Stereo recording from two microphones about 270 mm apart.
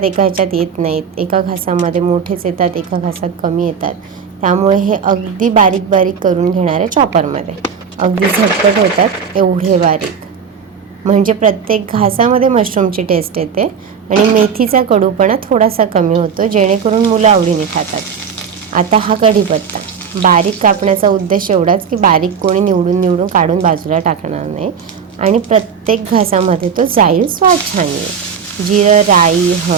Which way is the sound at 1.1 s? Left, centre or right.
Right.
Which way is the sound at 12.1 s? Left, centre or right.
Right.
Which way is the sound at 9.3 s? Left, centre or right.
Right.